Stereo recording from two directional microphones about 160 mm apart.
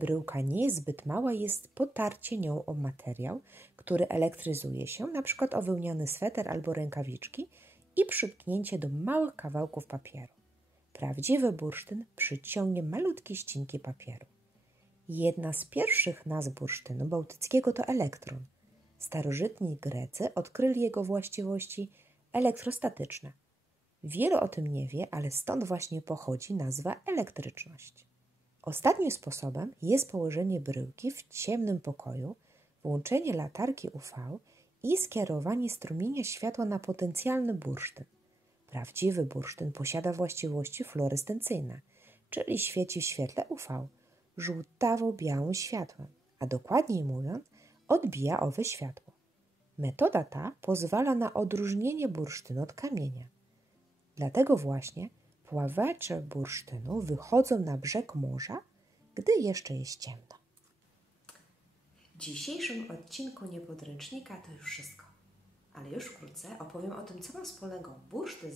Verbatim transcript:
Bryłka nie jest zbyt mała, jest potarcie nią o materiał, który elektryzuje się, np. o wełniany sweter albo rękawiczki i przytknięcie do małych kawałków papieru. Prawdziwy bursztyn przyciągnie malutkie ścinki papieru. Jedna z pierwszych nazw bursztynu bałtyckiego to elektron. Starożytni Grecy odkryli jego właściwości elektrostatyczne. Wielu o tym nie wie, ale stąd właśnie pochodzi nazwa elektryczność. Ostatnim sposobem jest położenie bryłki w ciemnym pokoju, włączenie latarki U V i skierowanie strumienia światła na potencjalny bursztyn. Prawdziwy bursztyn posiada właściwości fluorescencyjne, czyli świeci w świetle U V żółtawo-białym światłem, a dokładniej mówiąc odbija owe światło. Metoda ta pozwala na odróżnienie bursztynu od kamienia. Dlatego właśnie pławacze bursztynu wychodzą na brzeg morza, gdy jeszcze jest ciemno. W dzisiejszym odcinku Niepodręcznika to już wszystko, ale już wkrótce opowiem o tym, co ma wspólnego bursztyn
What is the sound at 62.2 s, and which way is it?
Speech, centre (ahead or behind).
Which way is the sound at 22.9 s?
15° right (ahead or behind).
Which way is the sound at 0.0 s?
10° right (ahead or behind).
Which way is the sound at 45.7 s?
20° right (ahead or behind).